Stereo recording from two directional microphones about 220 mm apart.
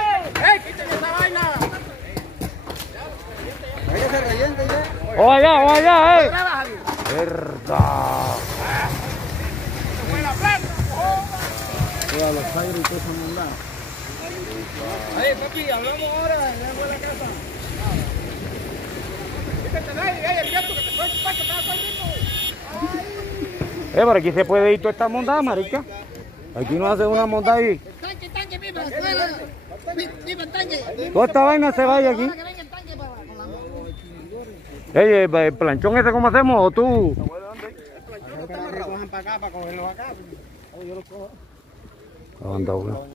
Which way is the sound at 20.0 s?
15° right (ahead or behind).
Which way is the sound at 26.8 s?
10° right (ahead or behind).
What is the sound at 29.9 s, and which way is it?
Chatter, 45° left (ahead or behind).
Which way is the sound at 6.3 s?
10° right (ahead or behind).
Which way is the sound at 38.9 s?
40° left (ahead or behind).